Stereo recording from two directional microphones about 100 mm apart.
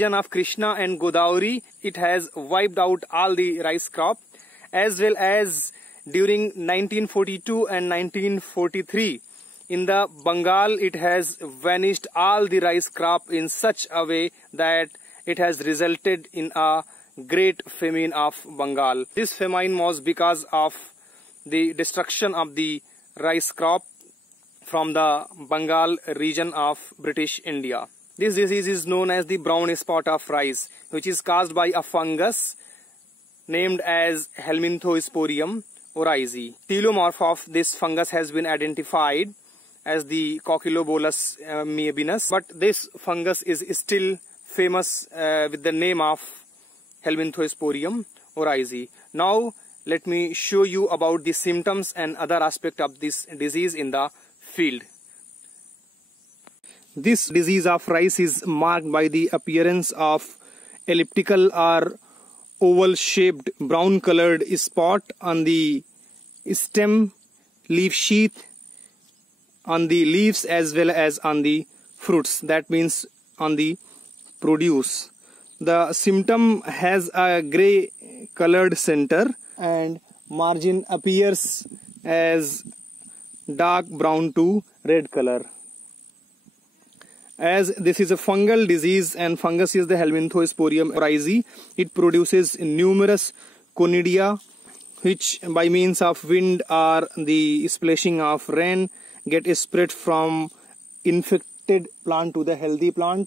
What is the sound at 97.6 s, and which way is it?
Speech, 20° right (ahead or behind).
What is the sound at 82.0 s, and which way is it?
Speech, 10° right (ahead or behind).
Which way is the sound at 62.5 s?
5° right (ahead or behind).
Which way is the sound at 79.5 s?
55° right (ahead or behind).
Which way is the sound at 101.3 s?
40° right (ahead or behind).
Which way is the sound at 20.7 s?
15° left (ahead or behind).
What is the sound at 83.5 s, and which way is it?
Speech, 10° right (ahead or behind).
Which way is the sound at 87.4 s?
15° right (ahead or behind).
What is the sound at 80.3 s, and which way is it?
Speech, 45° right (ahead or behind).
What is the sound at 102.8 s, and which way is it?
Speech, 45° right (ahead or behind).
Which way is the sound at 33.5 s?
20° left (ahead or behind).